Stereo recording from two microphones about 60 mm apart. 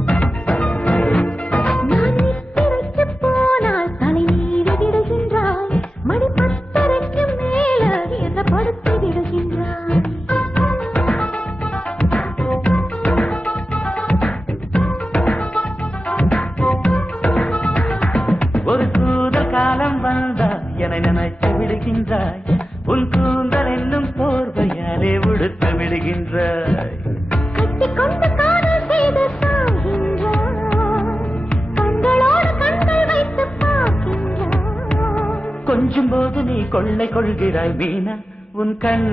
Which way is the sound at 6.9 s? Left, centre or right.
Centre.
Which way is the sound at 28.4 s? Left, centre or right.
Centre.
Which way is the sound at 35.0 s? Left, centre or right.
Centre.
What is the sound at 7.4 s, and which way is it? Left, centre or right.
Music, centre.